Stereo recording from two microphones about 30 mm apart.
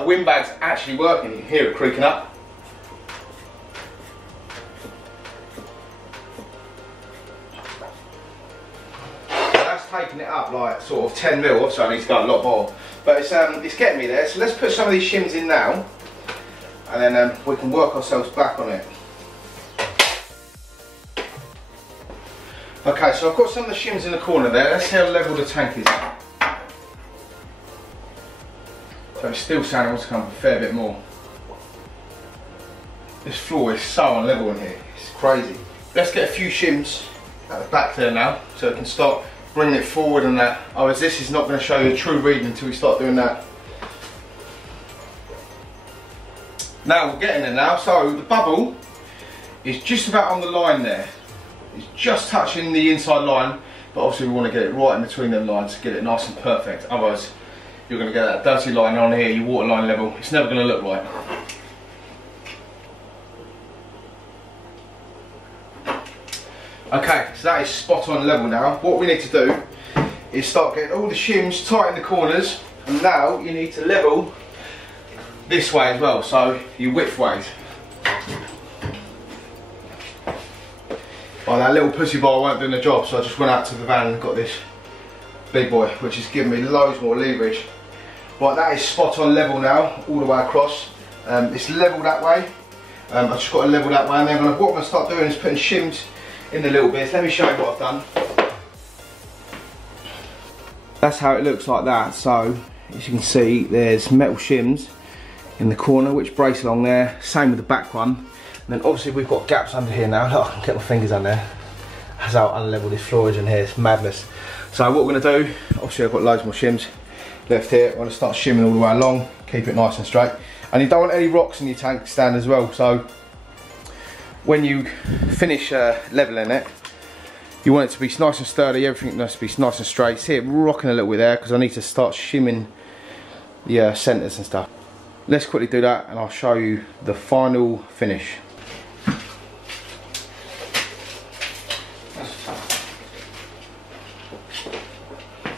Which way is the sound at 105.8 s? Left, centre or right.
Centre.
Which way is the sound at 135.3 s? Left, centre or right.
Right.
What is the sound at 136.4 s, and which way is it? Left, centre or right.
Speech, centre.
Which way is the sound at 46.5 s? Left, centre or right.
Centre.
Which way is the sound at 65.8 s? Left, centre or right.
Centre.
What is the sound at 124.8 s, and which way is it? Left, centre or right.
Speech, centre.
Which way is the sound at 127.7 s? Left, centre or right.
Centre.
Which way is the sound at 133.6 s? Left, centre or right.
Centre.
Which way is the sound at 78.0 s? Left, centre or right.
Centre.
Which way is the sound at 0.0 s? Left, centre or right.
Centre.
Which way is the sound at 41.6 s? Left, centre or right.
Centre.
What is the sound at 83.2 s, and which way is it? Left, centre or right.
A man's voice, centre.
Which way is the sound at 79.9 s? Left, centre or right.
Centre.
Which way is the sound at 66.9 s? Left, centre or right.
Centre.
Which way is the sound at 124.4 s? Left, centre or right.
Centre.